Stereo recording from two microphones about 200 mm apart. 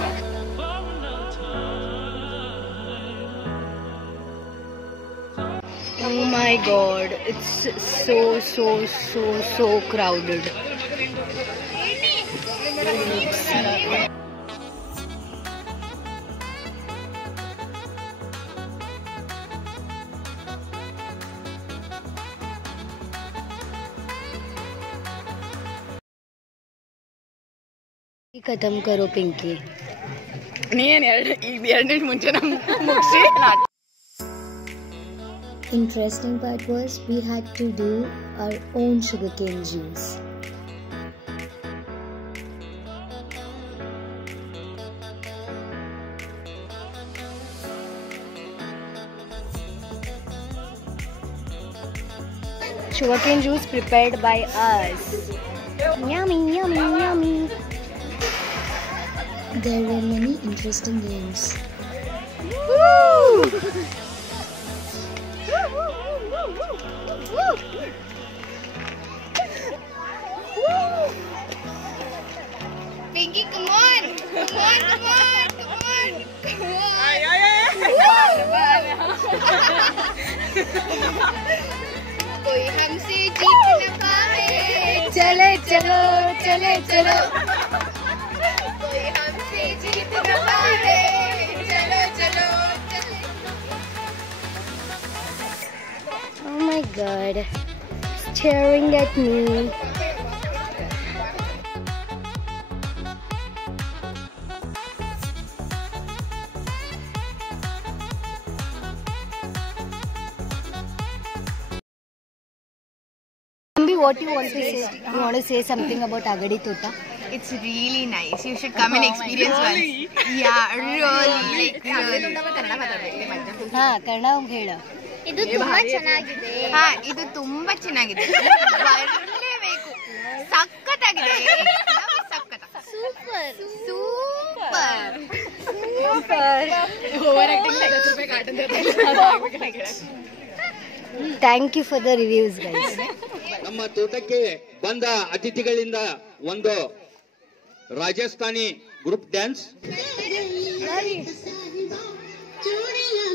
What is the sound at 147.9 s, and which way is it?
A man's voice, centre (ahead or behind).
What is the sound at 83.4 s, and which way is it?
Music, 20° right (ahead or behind).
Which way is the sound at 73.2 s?
35° right (ahead or behind).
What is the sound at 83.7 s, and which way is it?
Music, 40° right (ahead or behind).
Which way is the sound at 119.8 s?
50° left (ahead or behind).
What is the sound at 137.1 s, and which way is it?
Speech, 50° left (ahead or behind).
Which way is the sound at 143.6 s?
5° left (ahead or behind).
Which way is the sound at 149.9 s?
55° left (ahead or behind).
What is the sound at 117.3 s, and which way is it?
A woman's voice, centre (ahead or behind).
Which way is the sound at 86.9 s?
50° right (ahead or behind).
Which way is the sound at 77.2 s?
60° right (ahead or behind).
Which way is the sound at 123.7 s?
30° left (ahead or behind).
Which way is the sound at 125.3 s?
10° right (ahead or behind).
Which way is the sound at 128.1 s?
45° left (ahead or behind).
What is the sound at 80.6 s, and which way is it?
Music, 55° right (ahead or behind).